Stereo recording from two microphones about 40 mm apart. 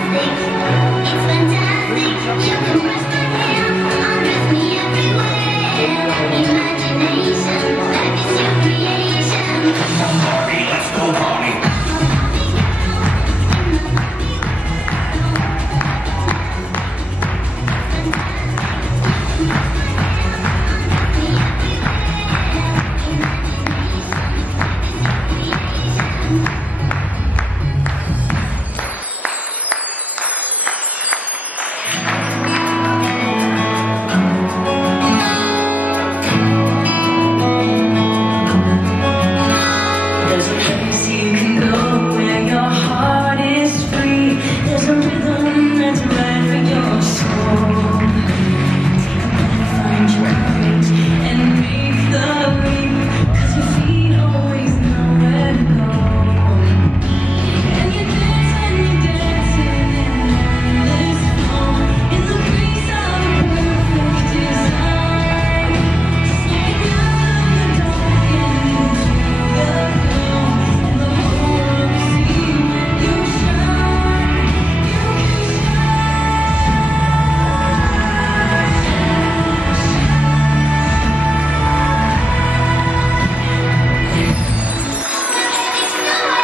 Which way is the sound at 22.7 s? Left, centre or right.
Left.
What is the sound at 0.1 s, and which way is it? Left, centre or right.
Music, right.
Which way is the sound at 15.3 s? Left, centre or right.
Left.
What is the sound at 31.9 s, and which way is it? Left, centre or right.
Music, right.